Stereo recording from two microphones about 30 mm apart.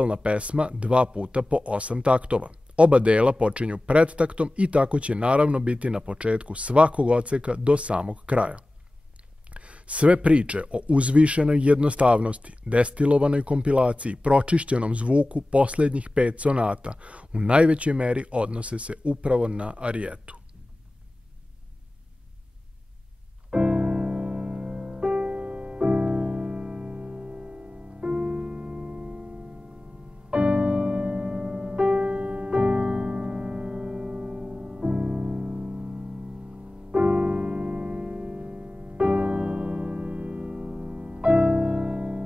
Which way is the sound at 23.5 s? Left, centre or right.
Right.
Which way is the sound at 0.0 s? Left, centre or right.
Right.